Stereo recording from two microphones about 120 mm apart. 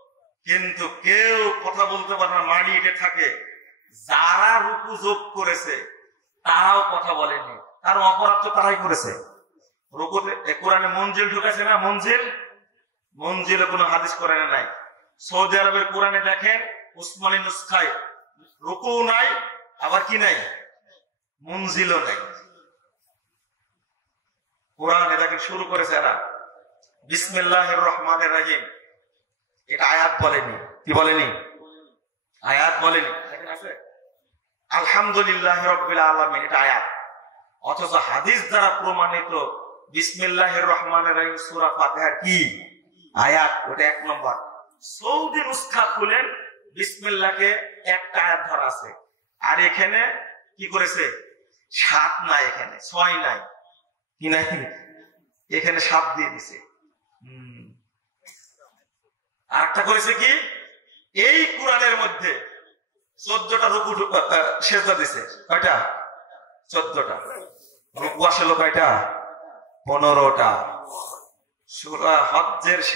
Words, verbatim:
কিন্তু কেউ কথা বলতে পারে না, মাড়িয়ে থাকে। যারা রুকু যোগ করেছে তারাও কথা বলেনি, তার অপরাধ তো তারাই করেছে। রুকুতে কোরআনে মঞ্জিল ঢুকেছে না, মঞ্জিল মঞ্জিলে কোনো হাদিস কোরআনে নাই। সৌদি আরবের কোরআনে দেখেন উসমানী নুসখায় রুকু নাই, আবার কি নাই, মঞ্জিলও নাই। কোরআনে দেখেন শুরু করেছে এরা বিসমিল্লাহির রহমানির রহিম, এটা আয়াত বলেনি। কি বলেনি? আয়াত বলেনি। আলহামদুলিল্লাহ রাব্বিল আলামিন, এটা আয়াত। অথচ হাদিস দ্বারা প্রমাণিত বিসমিল্লাহির রহমানির রহিম সূরা ফাতিহা কি আয়াত, ওটা এক নম্বর। সৌদি নুসখা খুলেন, বিসমিল্লাহকে একটা আয়াত ধরা আছে, আর এখানে কি করেছে, সাত নাই, এখানে ছয় নাই, কি নাই, এখানে সাত দিয়ে দিছে। হম আর একটা করেছে কি, এই কোরআনের মধ্যে চোদ্দটা রুকু সেজদা দিছে। কয়টা? চোদ্দটা। রুকু আসলো কয়টা? পনেরোটা। সূরা হজ্জের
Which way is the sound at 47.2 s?
20° left (ahead or behind).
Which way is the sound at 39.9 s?
25° right (ahead or behind).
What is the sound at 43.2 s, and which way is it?
Speech, 25° right (ahead or behind).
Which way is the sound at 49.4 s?
25° right (ahead or behind).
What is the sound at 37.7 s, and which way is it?
Speech, 25° right (ahead or behind).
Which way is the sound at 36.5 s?
25° right (ahead or behind).